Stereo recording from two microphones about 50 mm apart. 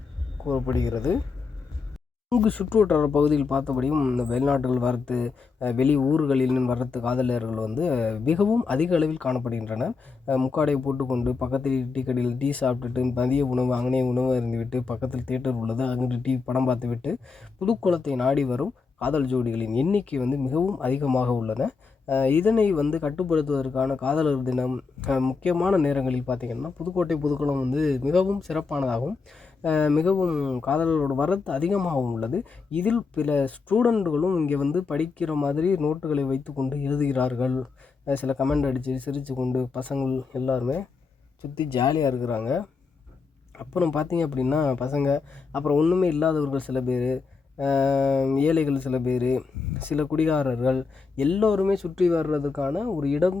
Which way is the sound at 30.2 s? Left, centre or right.
Centre.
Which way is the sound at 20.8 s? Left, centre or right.
Left.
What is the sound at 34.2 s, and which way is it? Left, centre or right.
Speech, centre.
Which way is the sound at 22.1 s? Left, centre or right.
Left.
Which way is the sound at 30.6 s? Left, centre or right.
Left.